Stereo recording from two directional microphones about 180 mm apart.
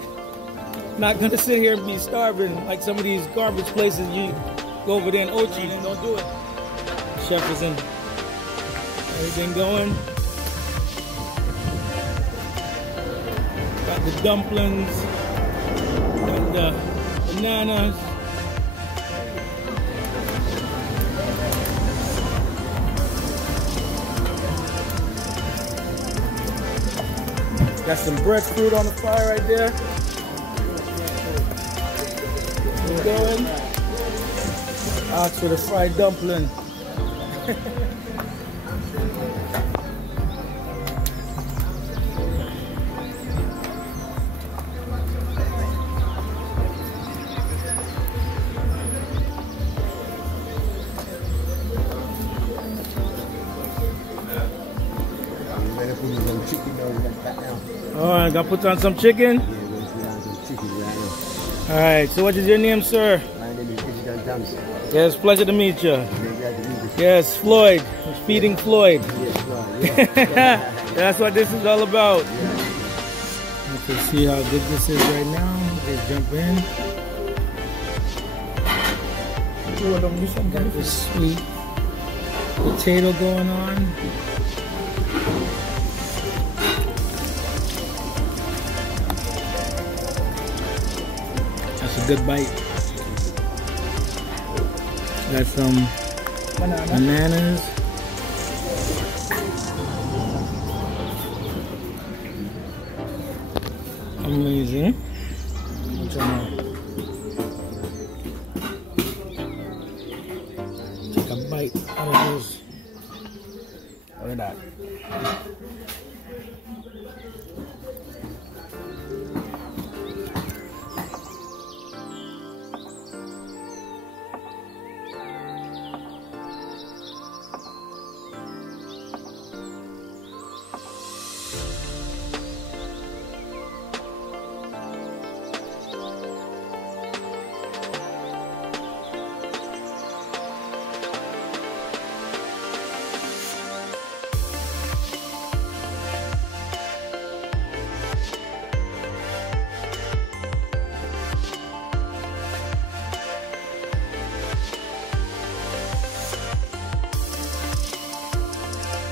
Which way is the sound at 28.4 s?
Centre (ahead or behind).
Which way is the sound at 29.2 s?
20° right (ahead or behind).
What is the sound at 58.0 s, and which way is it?
A man's voice, 10° right (ahead or behind).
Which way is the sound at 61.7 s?
5° left (ahead or behind).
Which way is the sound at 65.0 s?
5° right (ahead or behind).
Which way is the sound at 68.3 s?
10° right (ahead or behind).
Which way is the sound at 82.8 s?
20° right (ahead or behind).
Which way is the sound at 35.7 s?
20° right (ahead or behind).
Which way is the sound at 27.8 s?
15° right (ahead or behind).